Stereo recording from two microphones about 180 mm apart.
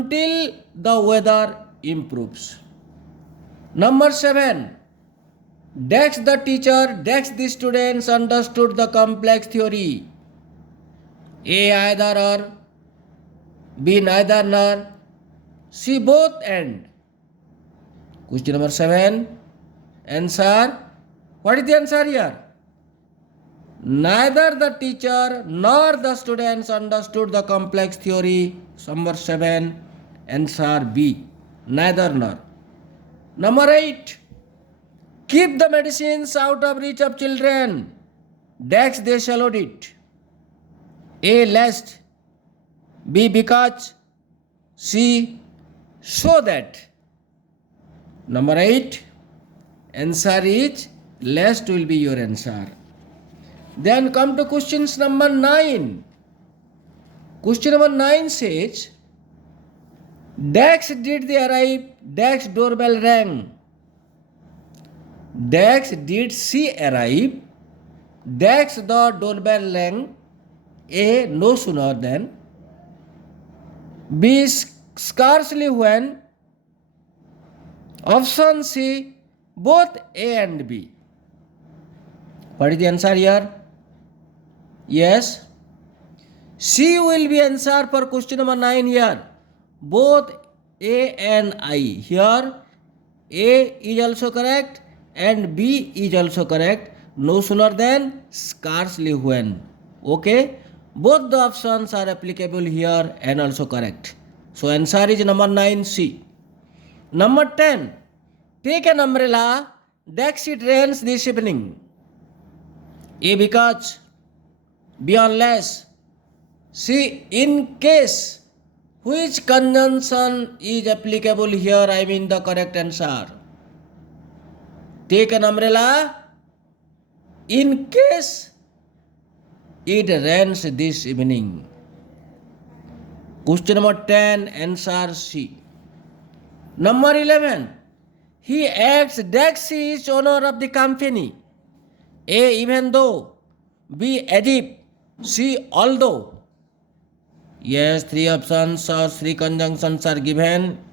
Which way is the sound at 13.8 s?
60° right (ahead or behind).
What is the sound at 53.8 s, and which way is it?
A man's voice, 60° right (ahead or behind).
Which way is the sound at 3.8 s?
60° right (ahead or behind).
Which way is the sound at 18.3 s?
55° right (ahead or behind).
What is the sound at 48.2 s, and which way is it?
A man's voice, 65° right (ahead or behind).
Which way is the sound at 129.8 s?
55° right (ahead or behind).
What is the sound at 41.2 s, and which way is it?
A man's voice, 70° right (ahead or behind).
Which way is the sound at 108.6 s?
60° right (ahead or behind).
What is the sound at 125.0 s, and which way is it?
Speech, 60° right (ahead or behind).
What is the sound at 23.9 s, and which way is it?
A man's voice, 65° right (ahead or behind).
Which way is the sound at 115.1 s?
65° right (ahead or behind).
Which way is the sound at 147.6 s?
65° right (ahead or behind).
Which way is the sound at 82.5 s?
60° right (ahead or behind).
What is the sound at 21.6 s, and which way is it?
Speech, 65° right (ahead or behind).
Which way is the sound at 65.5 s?
60° right (ahead or behind).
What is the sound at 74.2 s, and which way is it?
Speech, 60° right (ahead or behind).